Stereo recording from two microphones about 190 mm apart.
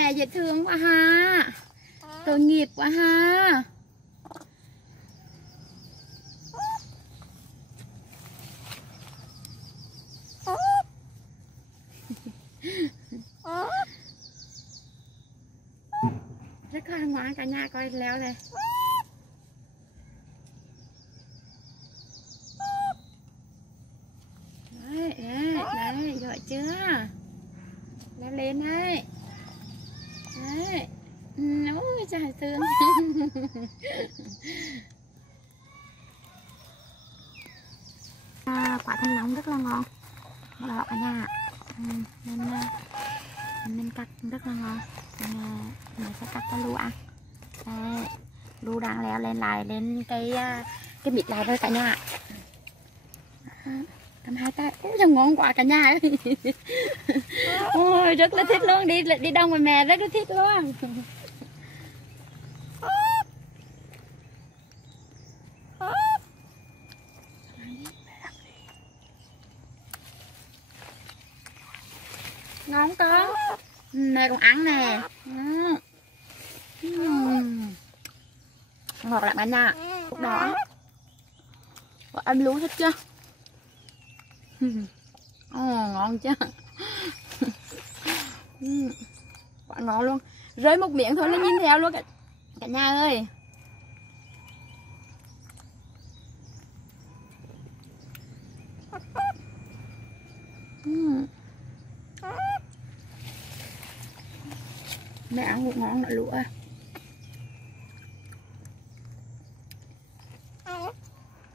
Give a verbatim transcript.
mẹ dễ thương quá ha, tội nghiệp quá ha. Rất là ngoan cả nhà coi léo này. Đấy, đấy, đấy, gọi chưa? Leo lên đấy. Đấy. Ôi trời thương. À, quả thanh long rất là ngon. Đó cả nhà. Ừ, nên nên cắt rất là ngon. Mình sẽ cắt cho Lu ăn. Đây, Lu đang leo lên lại lên cái cái mịt lại với cả nhà. Cầm hai tay, ôi sao ngon quá cả nhà ơi. Ôi rất là thích luôn, đi đi đông với mẹ rất là thích luôn. Ngon con, mẹ còn ăn nè. uhm. Ngọt lại cả nhà, cục đỏ. Em Lu thích chưa? Ồ, oh, ngon chứ. Quá ngon luôn. Rơi một miệng thôi là nhìn theo luôn cả, cả nhà ơi. uhm. Mẹ ăn một ngon nữa lụa.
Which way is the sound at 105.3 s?
50° right (ahead or behind).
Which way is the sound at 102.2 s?
Centre (ahead or behind).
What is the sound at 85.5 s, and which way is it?
Speech, 15° right (ahead or behind).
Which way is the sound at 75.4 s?
45° right (ahead or behind).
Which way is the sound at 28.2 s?
50° right (ahead or behind).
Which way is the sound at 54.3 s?
55° right (ahead or behind).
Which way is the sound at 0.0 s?
55° right (ahead or behind).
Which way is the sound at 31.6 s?
50° right (ahead or behind).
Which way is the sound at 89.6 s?
25° right (ahead or behind).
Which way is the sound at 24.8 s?
50° right (ahead or behind).